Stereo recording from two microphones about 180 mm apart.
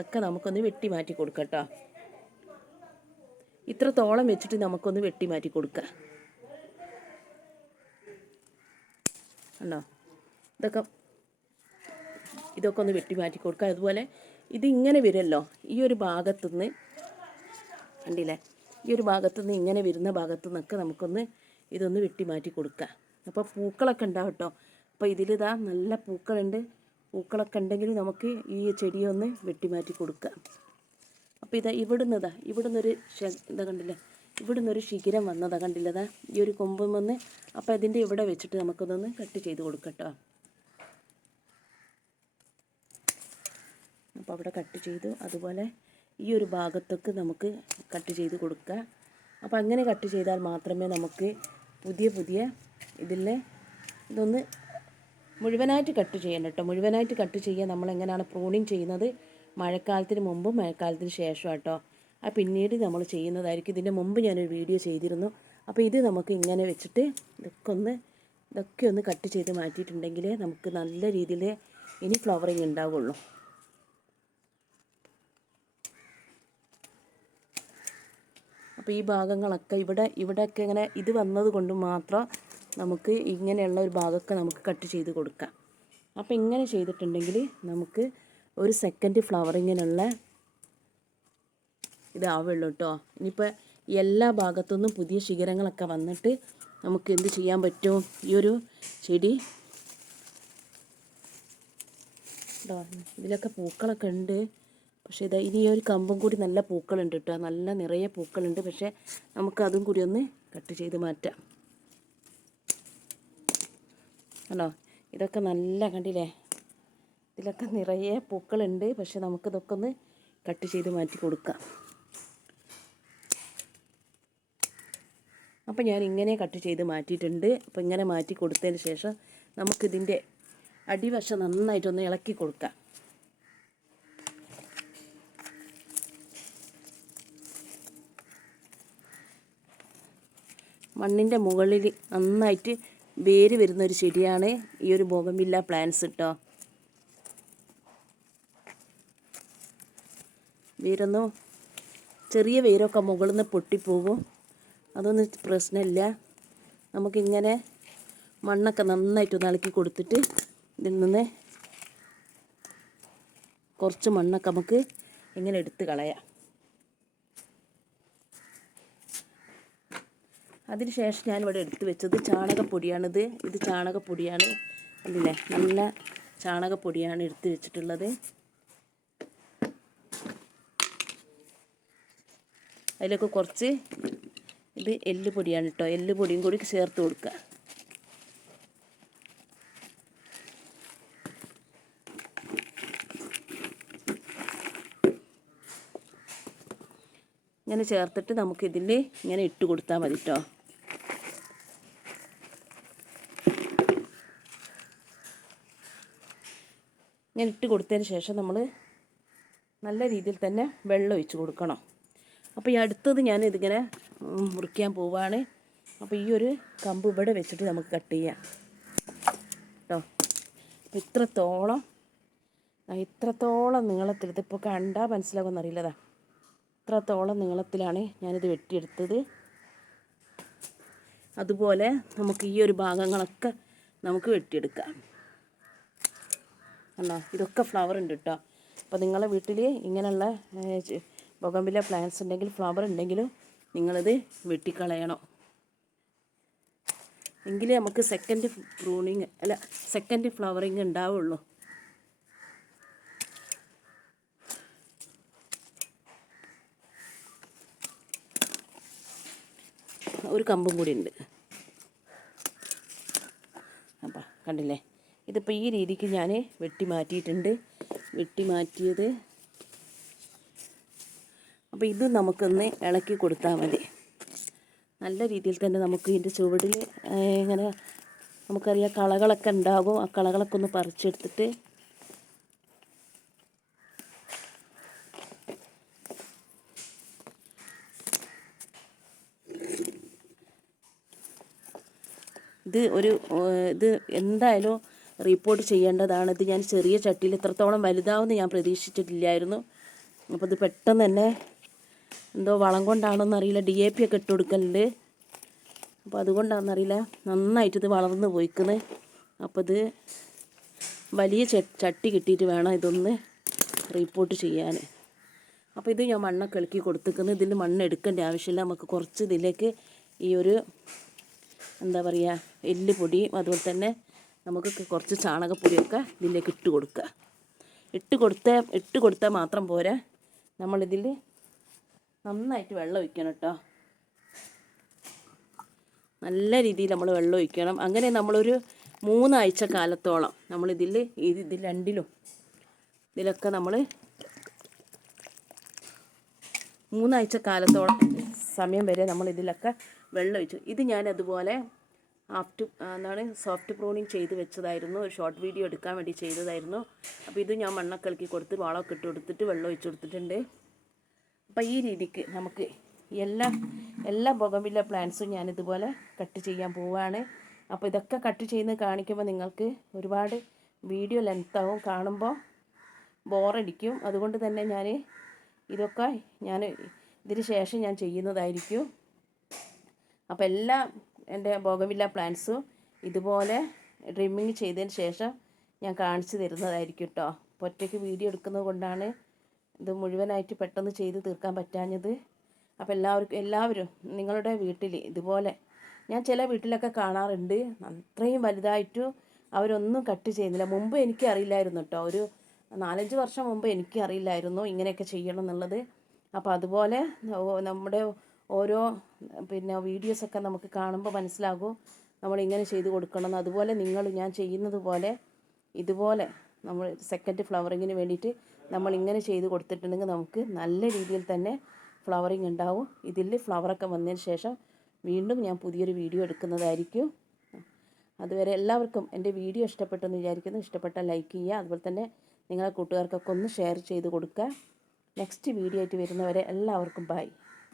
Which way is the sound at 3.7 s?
10° right (ahead or behind).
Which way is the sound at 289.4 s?
60° right (ahead or behind).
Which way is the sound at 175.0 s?
15° right (ahead or behind).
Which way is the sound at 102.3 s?
55° right (ahead or behind).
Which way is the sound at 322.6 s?
Centre (ahead or behind).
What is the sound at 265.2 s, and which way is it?
A woman's voice, 5° right (ahead or behind).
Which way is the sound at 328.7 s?
Centre (ahead or behind).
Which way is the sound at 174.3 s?
35° right (ahead or behind).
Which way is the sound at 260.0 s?
10° right (ahead or behind).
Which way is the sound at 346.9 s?
5° right (ahead or behind).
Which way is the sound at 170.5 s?
10° right (ahead or behind).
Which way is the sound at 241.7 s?
Centre (ahead or behind).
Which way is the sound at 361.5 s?
5° left (ahead or behind).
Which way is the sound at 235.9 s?
10° right (ahead or behind).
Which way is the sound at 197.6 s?
10° right (ahead or behind).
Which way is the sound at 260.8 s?
5° right (ahead or behind).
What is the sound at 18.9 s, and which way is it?
Speech, 15° right (ahead or behind).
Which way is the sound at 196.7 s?
30° left (ahead or behind).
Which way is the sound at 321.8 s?
Centre (ahead or behind).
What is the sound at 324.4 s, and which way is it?
A woman's voice, 15° right (ahead or behind).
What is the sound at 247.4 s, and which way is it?
Speech, 15° right (ahead or behind).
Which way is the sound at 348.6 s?
10° left (ahead or behind).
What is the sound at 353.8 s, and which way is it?
Speech, centre (ahead or behind).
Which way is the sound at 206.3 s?
20° right (ahead or behind).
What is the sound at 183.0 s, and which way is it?
Speech, 5° right (ahead or behind).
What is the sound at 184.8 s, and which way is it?
A woman's voice, centre (ahead or behind).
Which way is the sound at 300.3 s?
15° left (ahead or behind).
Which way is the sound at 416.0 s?
10° left (ahead or behind).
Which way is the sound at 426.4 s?
Centre (ahead or behind).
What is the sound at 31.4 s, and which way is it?
Speech, 10° right (ahead or behind).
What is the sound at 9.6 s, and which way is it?
Speech, 15° right (ahead or behind).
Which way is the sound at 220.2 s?
25° right (ahead or behind).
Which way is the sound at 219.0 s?
30° right (ahead or behind).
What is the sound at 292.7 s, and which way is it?
Speech, 5° right (ahead or behind).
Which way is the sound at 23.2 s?
15° right (ahead or behind).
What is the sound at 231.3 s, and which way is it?
Speech, 10° right (ahead or behind).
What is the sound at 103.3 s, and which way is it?
Speech, 25° right (ahead or behind).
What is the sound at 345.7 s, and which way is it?
Biting, 10° right (ahead or behind).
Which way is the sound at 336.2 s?
Centre (ahead or behind).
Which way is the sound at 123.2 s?
25° right (ahead or behind).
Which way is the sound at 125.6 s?
10° right (ahead or behind).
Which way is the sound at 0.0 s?
5° right (ahead or behind).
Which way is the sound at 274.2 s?
30° right (ahead or behind).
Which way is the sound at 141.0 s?
10° right (ahead or behind).